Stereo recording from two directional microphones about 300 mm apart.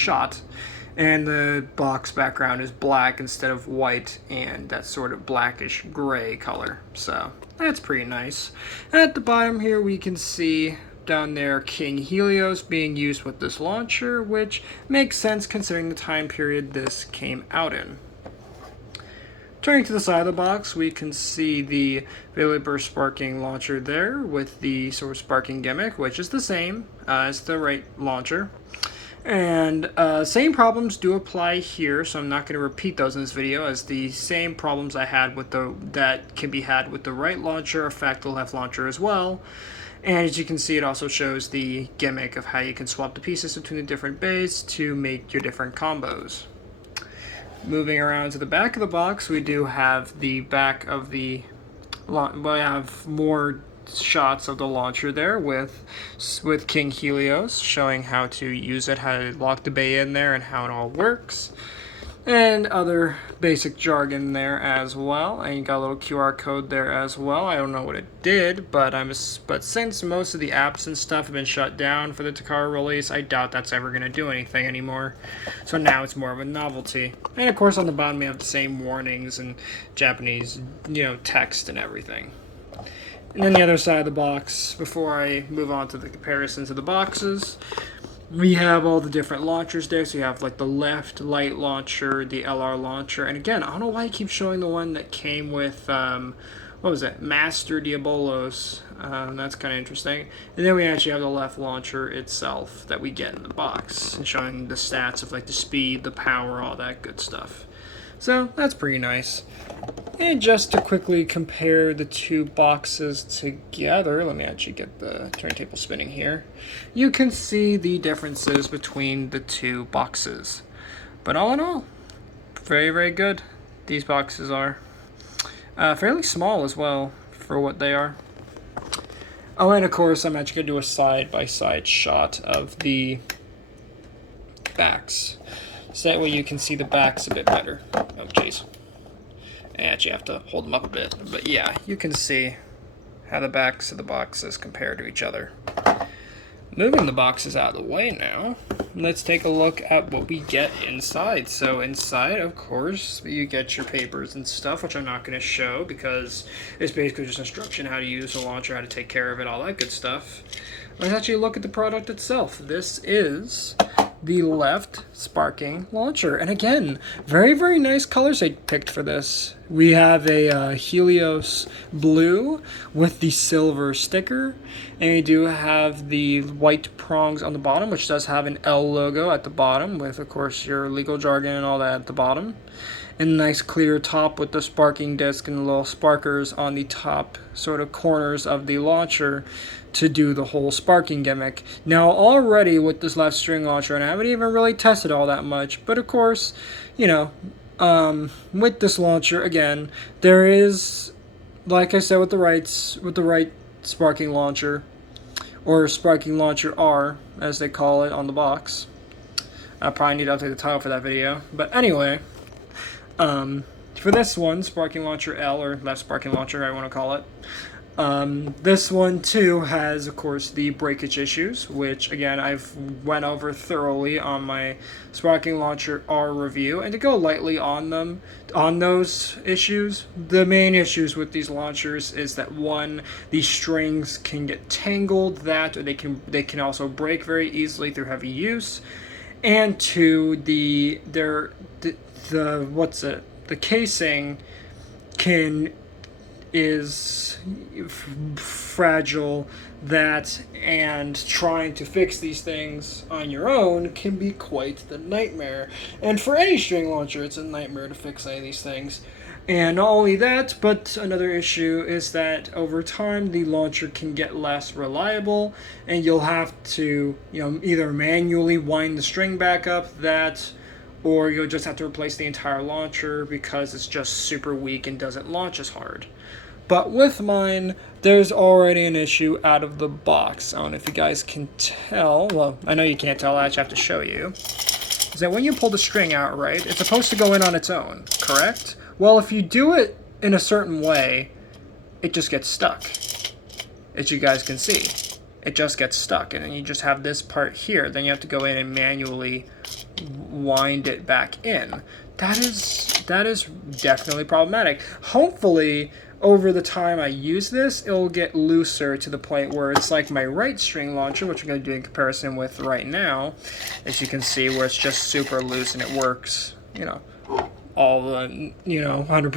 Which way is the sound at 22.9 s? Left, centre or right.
Centre.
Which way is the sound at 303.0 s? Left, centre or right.
Centre.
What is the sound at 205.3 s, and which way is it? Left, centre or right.
Speech, centre.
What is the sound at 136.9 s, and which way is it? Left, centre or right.
Speech, right.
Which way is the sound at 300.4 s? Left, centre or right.
Centre.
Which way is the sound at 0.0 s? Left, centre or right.
Centre.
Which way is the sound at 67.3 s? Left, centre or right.
Centre.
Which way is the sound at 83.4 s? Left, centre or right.
Centre.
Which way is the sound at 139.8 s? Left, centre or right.
Right.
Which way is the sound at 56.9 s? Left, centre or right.
Centre.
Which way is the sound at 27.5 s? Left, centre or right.
Centre.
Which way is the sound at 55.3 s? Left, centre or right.
Centre.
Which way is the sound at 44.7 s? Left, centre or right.
Centre.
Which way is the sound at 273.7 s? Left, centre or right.
Centre.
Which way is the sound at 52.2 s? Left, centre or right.
Centre.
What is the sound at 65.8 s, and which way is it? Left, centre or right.
Speech, centre.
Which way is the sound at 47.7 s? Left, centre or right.
Centre.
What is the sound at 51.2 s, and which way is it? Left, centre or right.
Speech, right.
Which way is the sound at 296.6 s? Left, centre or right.
Centre.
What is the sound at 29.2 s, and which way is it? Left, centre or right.
Speech, centre.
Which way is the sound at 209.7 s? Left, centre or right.
Centre.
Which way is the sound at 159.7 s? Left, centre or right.
Centre.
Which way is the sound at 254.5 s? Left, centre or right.
Centre.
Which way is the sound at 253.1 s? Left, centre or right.
Centre.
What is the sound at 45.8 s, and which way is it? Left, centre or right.
Speech, centre.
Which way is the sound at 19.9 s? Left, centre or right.
Centre.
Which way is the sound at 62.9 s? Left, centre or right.
Centre.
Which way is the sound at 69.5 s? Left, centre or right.
Centre.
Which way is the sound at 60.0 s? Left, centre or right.
Centre.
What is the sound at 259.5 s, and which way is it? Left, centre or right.
Speech, centre.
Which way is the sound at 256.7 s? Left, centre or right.
Centre.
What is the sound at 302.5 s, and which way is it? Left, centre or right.
Speech, right.